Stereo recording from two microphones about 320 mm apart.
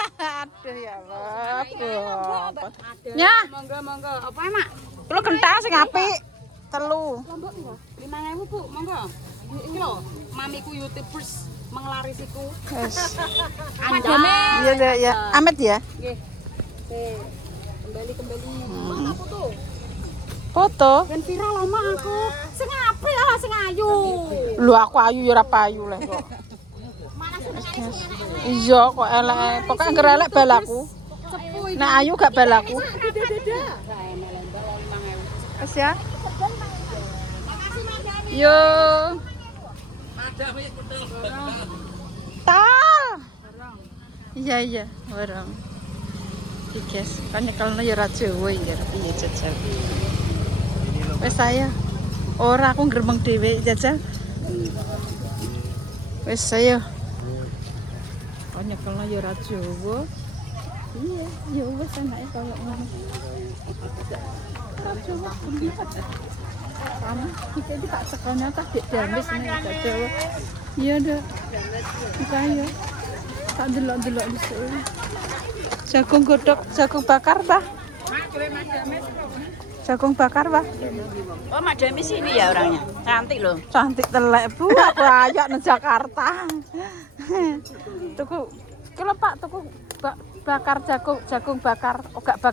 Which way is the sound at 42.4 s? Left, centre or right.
Right.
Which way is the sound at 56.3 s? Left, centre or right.
Centre.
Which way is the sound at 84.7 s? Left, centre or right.
Centre.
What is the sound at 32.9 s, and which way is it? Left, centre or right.
Speech, right.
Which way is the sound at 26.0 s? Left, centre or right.
Right.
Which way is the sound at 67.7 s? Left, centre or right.
Centre.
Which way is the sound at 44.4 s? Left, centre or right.
Centre.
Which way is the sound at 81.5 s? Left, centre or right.
Left.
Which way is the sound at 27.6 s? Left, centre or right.
Centre.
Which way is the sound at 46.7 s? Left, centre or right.
Centre.